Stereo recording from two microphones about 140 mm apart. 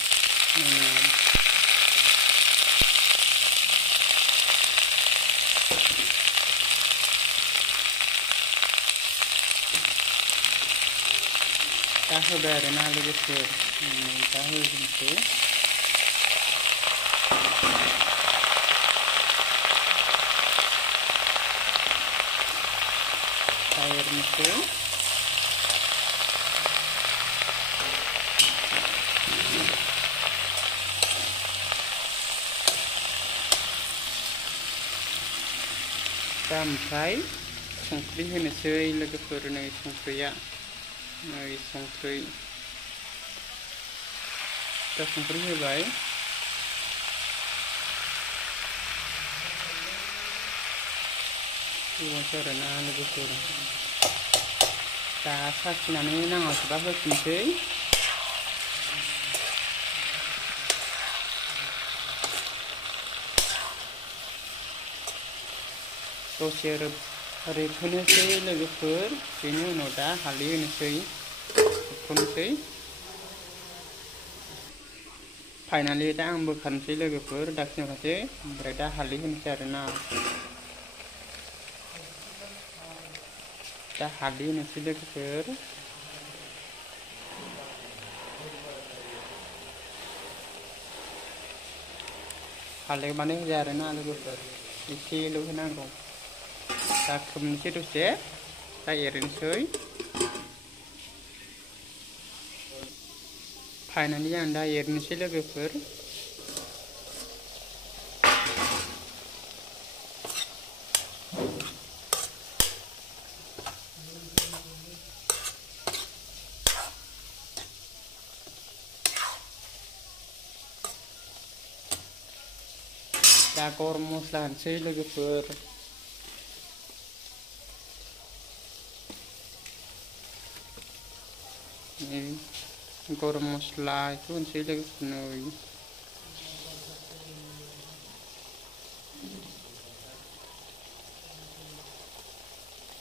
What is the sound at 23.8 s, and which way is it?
Frying, 25° right (ahead or behind).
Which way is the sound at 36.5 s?
5° right (ahead or behind).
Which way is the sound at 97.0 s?
10° right (ahead or behind).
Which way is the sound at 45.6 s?
10° right (ahead or behind).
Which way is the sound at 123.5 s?
15° right (ahead or behind).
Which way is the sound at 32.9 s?
45° right (ahead or behind).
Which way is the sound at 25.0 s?
40° right (ahead or behind).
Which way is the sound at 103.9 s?
Centre (ahead or behind).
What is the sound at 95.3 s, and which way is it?
Frying, 15° right (ahead or behind).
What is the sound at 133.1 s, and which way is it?
Speech, centre (ahead or behind).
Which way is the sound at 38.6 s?
5° right (ahead or behind).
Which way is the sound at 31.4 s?
40° right (ahead or behind).